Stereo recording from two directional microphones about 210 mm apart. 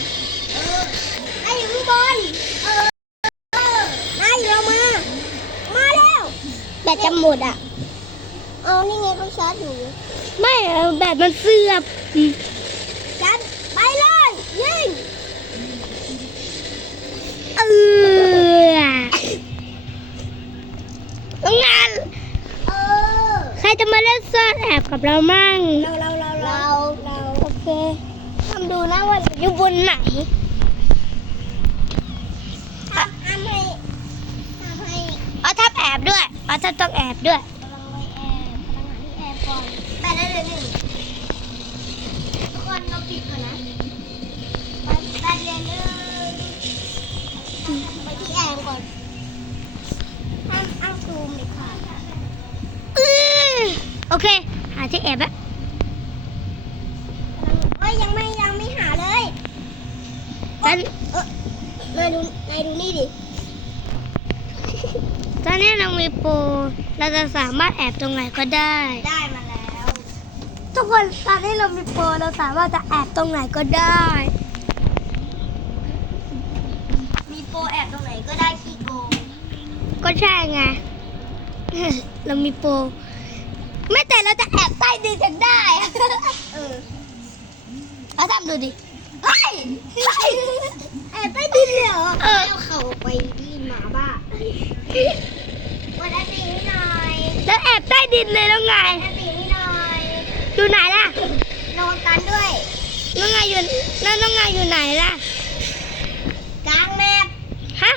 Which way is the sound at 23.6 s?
Centre (ahead or behind).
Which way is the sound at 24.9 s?
10° left (ahead or behind).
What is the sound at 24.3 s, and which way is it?
Speech, 5° right (ahead or behind).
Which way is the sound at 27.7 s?
20° left (ahead or behind).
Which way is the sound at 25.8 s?
35° left (ahead or behind).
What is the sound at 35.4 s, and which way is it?
Speech, centre (ahead or behind).